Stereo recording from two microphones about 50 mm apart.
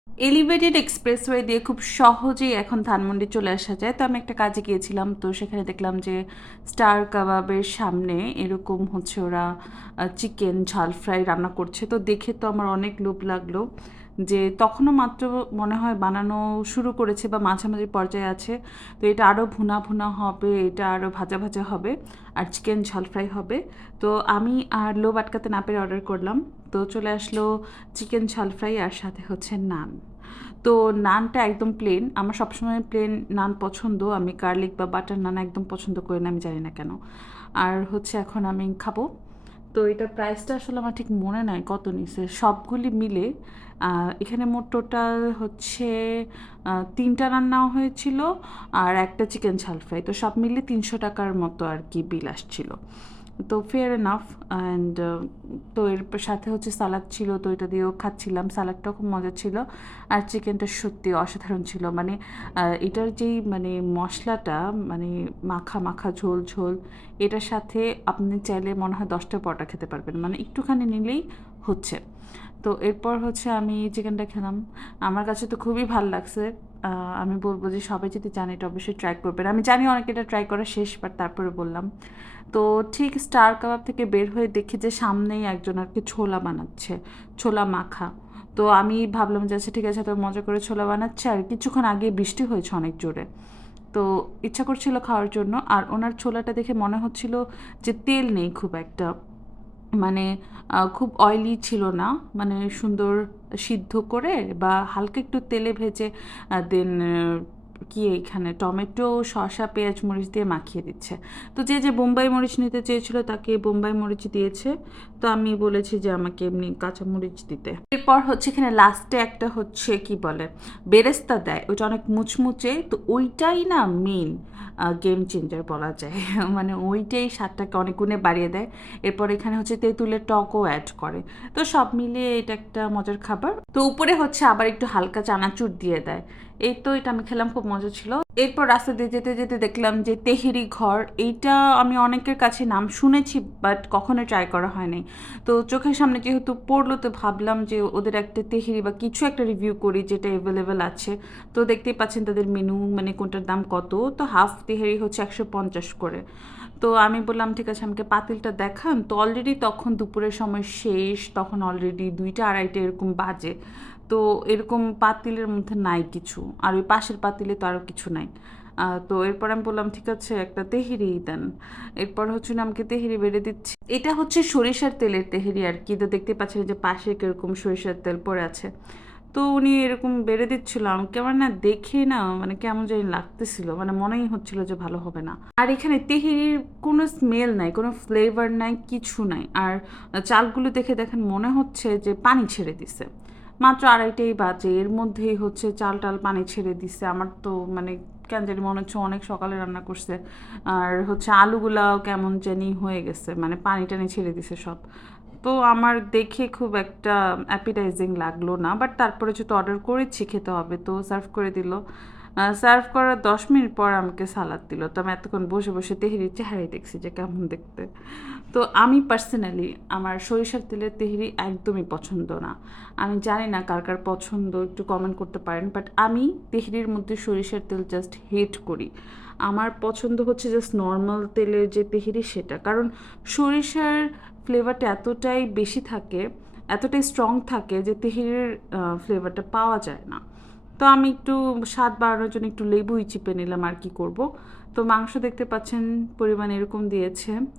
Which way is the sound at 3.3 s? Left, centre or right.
Centre.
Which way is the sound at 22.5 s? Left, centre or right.
Left.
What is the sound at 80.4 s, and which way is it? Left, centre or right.
A woman's voice, left.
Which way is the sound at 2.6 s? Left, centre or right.
Centre.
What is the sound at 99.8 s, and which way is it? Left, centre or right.
A woman's voice, left.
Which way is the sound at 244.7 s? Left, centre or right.
Left.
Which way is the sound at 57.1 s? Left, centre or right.
Left.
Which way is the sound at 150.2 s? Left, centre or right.
Left.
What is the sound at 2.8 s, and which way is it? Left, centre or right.
A woman's voice, left.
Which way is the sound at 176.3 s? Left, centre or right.
Centre.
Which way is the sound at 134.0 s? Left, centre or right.
Left.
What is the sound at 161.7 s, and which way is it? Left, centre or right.
A woman's voice, left.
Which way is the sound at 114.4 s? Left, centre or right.
Centre.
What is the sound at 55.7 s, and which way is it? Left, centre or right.
A woman's voice, left.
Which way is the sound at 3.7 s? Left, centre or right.
Centre.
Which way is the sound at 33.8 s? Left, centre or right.
Left.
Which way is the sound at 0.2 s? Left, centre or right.
Left.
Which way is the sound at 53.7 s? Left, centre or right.
Left.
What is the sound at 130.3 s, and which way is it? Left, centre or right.
A woman's voice, centre.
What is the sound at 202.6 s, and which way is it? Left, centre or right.
A woman's voice, left.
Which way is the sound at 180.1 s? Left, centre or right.
Left.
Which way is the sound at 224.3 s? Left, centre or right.
Centre.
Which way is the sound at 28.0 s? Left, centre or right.
Left.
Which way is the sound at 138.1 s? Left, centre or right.
Left.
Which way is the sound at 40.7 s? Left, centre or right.
Left.